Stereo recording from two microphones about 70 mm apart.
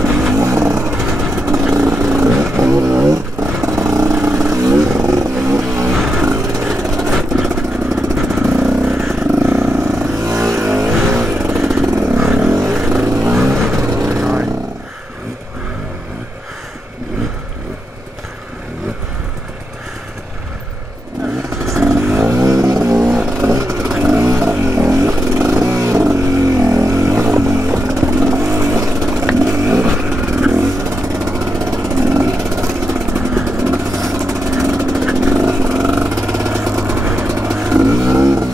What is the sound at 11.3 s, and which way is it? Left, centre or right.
Motorcycle, right.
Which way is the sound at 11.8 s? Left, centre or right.
Right.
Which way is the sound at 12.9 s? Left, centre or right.
Right.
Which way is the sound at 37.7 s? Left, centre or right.
Right.